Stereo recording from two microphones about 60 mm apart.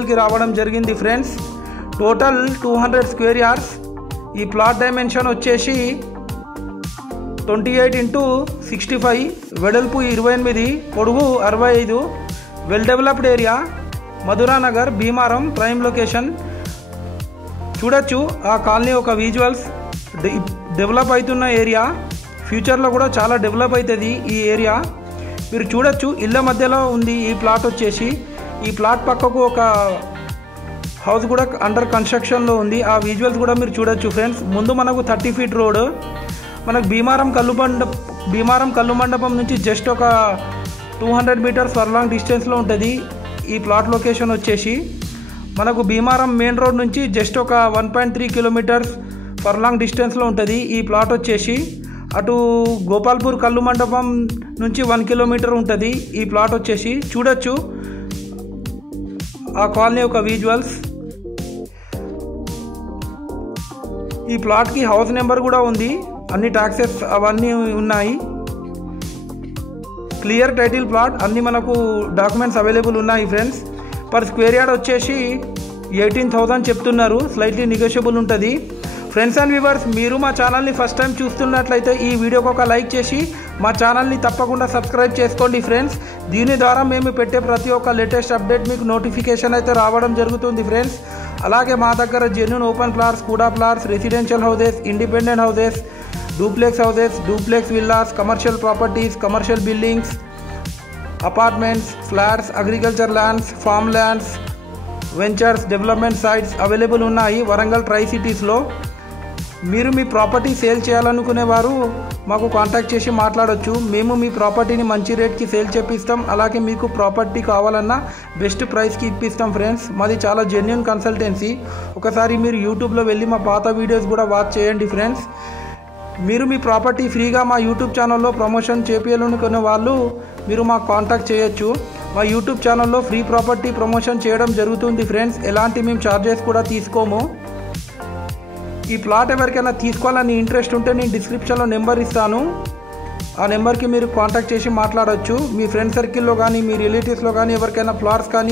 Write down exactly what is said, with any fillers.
కి రావడం జరిగింది friends. Total two hundred square yards. ఈ ప్లాట్ డైమెన్షన్ వచ్చేసి twenty eight into sixty five, వెడల్పు ఇరవై ఎనిమిది, పొడుగు అరవై ఐదు. Well developed area, Madhuranagar, Bheemaram prime location. చూడొచ్చు ఆ కాలనీ ఒక విజువల్స్. డెవలప్ అవుతున్న ఏరియా, ఫ్యూచర్లో కూడా చాలా డెవలప్ అవుతుంది ఈ ఏరియా. మీరు చూడొచ్చు ఇళ్ళ మధ్యలో ఉంది ఈ ప్లాట్ వచ్చేసి. ఈ ప్లాట్ పక్కకు ఒక హౌస్ కూడా అండర్ కన్స్ట్రక్షన్లో ఉంది. ఆ విజువల్స్ కూడా మీరు చూడొచ్చు ఫ్రెండ్స్. ముందు మనకు థర్టీ ఫీట్ రోడ్, మనకు భీమారం కల్లు మండపం భీమారం కల్లు మండపం నుంచి జస్ట్ ఒక టూ హండ్రెడ్ మీటర్స్ ఫర్లాంగ్ డిస్టెన్స్లో ఉంటుంది ఈ ప్లాట్ లొకేషన్ వచ్చేసి. మనకు భీమారం మెయిన్ రోడ్ నుంచి జస్ట్ ఒక one point three kilometres furlong డిస్టెన్స్లో ఉంటుంది ఈ ప్లాట్ వచ్చేసి. అటు గోపాల్పూర్ కల్లు మండపం నుంచి వన్ కిలోమీటర్ ఉంటుంది ఈ ప్లాట్ వచ్చేసి. చూడొచ్చు ఆ కాలనీ ఒక విజువల్స్. ఈ ప్లాట్కి హౌస్ నెంబర్ కూడా ఉంది, అన్ని ట్యాక్సెస్ అవన్నీ ఉన్నాయి. క్లియర్ టైటిల్ ప్లాట్, అన్నీ మనకు డాక్యుమెంట్స్ అవైలబుల్ ఉన్నాయి ఫ్రెండ్స్. పర్ స్క్వేర్ యార్డ్ వచ్చేసి ఎయిటీన్ థౌజండ్ చెప్తున్నారు, స్లైట్లీ నెగోషియబుల్ ఉంటుంది. ఫ్రెండ్స్ అండ్ వ్యూవర్స్, మీరు మా ఛానల్ని ఫస్ట్ టైం చూస్తున్నట్లయితే ఈ వీడియోకి ఒక లైక్ చేసి మా ఛానల్ని తప్పకుండా సబ్స్క్రైబ్ చేసుకోండి ఫ్రెండ్స్. దీని ద్వారా మేము పెట్టే ప్రతి ఒక్క లేటెస్ట్ అప్డేట్ మీకు నోటిఫికేషన్ అయితే రావడం జరుగుతుంది ఫ్రెండ్స్. అలాగే మా దగ్గర జెన్యూన్ ఓపెన్ ప్లాట్స్, కూడా plots, residential houses, independent houses, duplex houses, duplex villas, commercial properties, commercial buildings, apartments, flats, agriculture lands, form lands, ventures, development sites available ఉన్నాయి వరంగల్ ట్రై సిటీస్లో. మీరు మీ ప్రాపర్టీ సేల్ చేయాలనుకునేవారు మాకు కాంటాక్ట్ చేసి మాట్లాడవచ్చు. మేము మీ ప్రాపర్టీని మంచి రేట్కి సేల్ చేపిస్తాం. అలాగే మీకు ప్రాపర్టీ కావాలన్నా బెస్ట్ ప్రైస్కి ఇప్పిస్తాం ఫ్రెండ్స్. మాది చాలా జెన్యూన్ కన్సల్టెన్సీ. ఒకసారి మీరు యూట్యూబ్లో వెళ్ళి మా పాత వీడియోస్ కూడా వాచ్ చేయండి ఫ్రెండ్స్. మీరు మీ ప్రాపర్టీ ఫ్రీగా మా యూట్యూబ్ ఛానల్లో ప్రమోషన్ చేయాలనుకునే వాళ్ళు మీరు మాకు కాంటాక్ట్ చేయొచ్చు. మా యూట్యూబ్ ఛానల్లో ఫ్రీ ప్రాపర్టీ ప్రమోషన్ చేయడం జరుగుతుంది ఫ్రెండ్స్. ఎలాంటి మేము ఛార్జెస్ కూడా తీసుకోము. ఈ ప్లాట్ ఎవరికైనా తీసుకోవాలని ఇంట్రెస్ట్ ఉంటే నేను డిస్క్రిప్షన్లో నెంబర్ ఇస్తాను, ఆ నెంబర్కి మీరు కాంటాక్ట్ చేసి మాట్లాడవచ్చు. మీ ఫ్రెండ్ సర్కిల్లో కానీ మీ రిలేటివ్స్లో కానీ ఎవరికైనా ప్లాట్స్ కానీ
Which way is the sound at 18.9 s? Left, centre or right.
Left.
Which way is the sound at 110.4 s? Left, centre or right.
Left.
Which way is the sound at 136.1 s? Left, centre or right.
Left.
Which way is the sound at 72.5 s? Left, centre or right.
Left.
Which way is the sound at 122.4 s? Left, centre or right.
Left.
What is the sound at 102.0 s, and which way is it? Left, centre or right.
Speech, left.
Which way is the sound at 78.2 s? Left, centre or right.
Left.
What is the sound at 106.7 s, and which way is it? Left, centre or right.
Speech, left.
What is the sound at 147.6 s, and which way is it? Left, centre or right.
Music, left.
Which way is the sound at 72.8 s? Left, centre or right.
Left.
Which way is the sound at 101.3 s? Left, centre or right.
Left.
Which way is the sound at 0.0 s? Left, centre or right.
Left.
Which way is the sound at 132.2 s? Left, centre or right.
Left.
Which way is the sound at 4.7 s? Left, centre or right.
Left.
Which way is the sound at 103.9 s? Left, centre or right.
Left.